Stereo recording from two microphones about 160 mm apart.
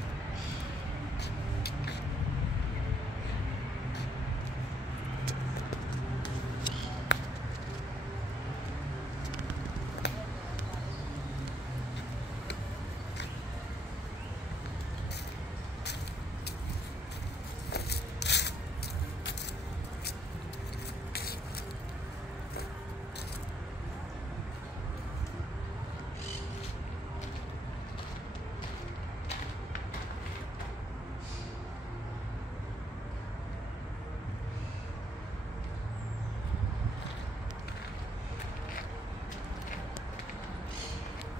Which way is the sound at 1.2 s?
90° left.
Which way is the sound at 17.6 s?
90° left.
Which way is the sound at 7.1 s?
90° left.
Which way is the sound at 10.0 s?
90° left.